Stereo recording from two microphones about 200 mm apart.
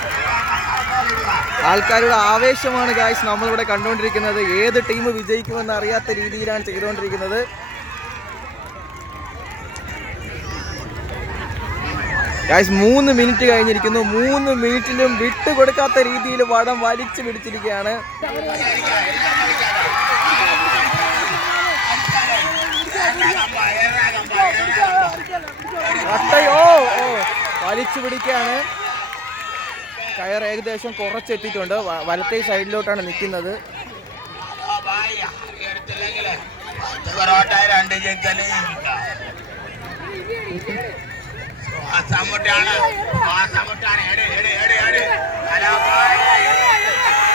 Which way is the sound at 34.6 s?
15° left (ahead or behind).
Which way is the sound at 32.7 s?
10° right (ahead or behind).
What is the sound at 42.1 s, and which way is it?
A man's voice, 20° right (ahead or behind).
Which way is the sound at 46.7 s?
35° right (ahead or behind).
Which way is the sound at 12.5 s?
5° left (ahead or behind).